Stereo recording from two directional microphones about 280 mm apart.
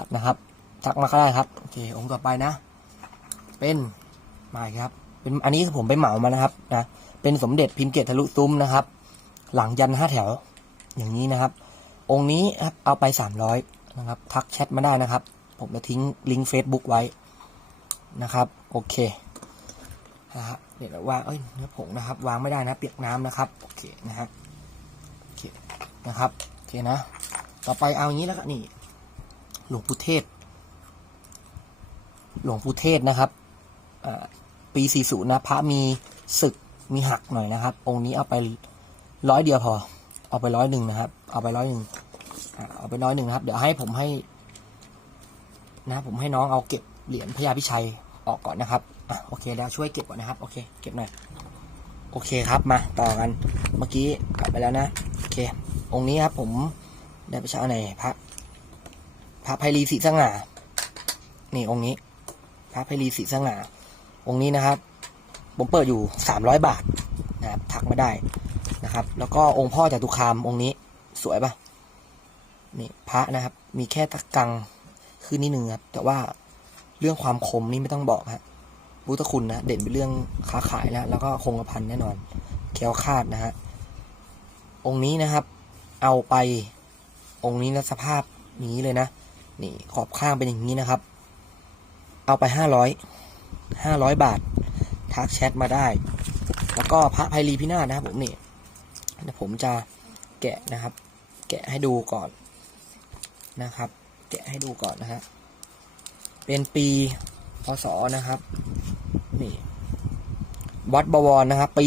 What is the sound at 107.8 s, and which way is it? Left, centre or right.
Speech, right.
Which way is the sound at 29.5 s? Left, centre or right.
Centre.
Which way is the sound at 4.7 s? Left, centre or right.
Centre.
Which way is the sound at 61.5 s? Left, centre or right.
Centre.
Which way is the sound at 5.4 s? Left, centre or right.
Centre.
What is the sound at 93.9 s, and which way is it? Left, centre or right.
Speech, centre.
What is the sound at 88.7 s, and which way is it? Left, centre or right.
Speech, centre.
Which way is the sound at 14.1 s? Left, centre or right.
Centre.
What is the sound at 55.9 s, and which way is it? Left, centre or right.
Speech, centre.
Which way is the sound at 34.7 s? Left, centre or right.
Centre.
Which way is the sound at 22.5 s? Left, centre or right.
Centre.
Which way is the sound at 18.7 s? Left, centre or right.
Centre.